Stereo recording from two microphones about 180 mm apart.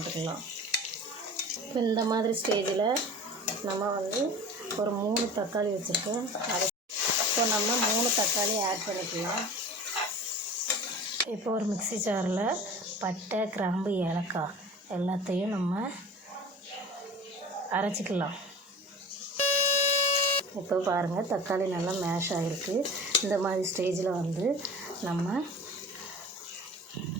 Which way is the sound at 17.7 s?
10° right (ahead or behind).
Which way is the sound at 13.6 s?
5° right (ahead or behind).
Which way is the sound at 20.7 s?
15° right (ahead or behind).